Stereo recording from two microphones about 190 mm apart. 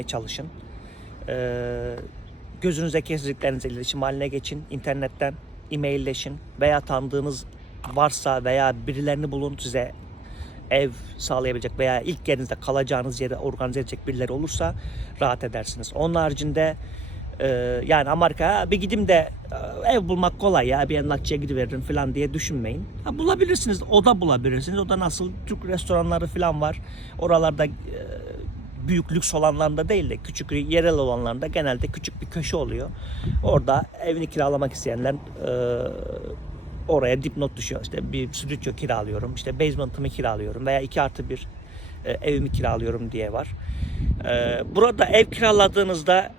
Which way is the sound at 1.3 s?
10° left (ahead or behind).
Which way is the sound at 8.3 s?
10° left (ahead or behind).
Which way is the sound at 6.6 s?
10° left (ahead or behind).